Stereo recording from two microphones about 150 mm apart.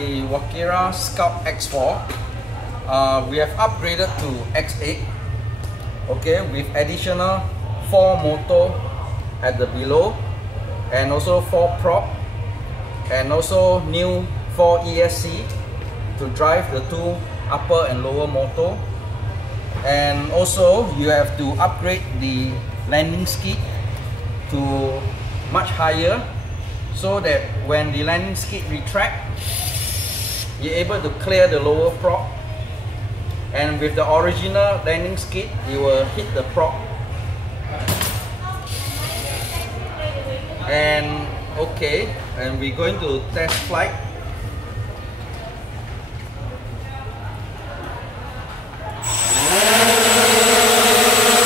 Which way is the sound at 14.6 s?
20° left (ahead or behind).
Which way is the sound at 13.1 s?
20° left (ahead or behind).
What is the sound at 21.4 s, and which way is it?
A man's voice, 30° left (ahead or behind).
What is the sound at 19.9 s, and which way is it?
Speech, 20° left (ahead or behind).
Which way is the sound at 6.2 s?
20° left (ahead or behind).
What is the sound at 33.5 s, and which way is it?
A man's voice, 5° left (ahead or behind).